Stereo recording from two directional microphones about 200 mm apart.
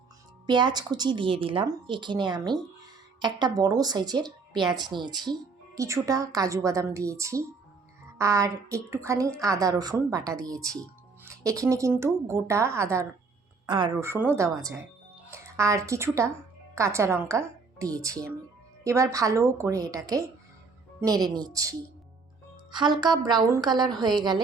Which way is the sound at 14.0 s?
10° right (ahead or behind).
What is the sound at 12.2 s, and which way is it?
A woman's voice, 15° right (ahead or behind).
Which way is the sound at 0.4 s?
20° right (ahead or behind).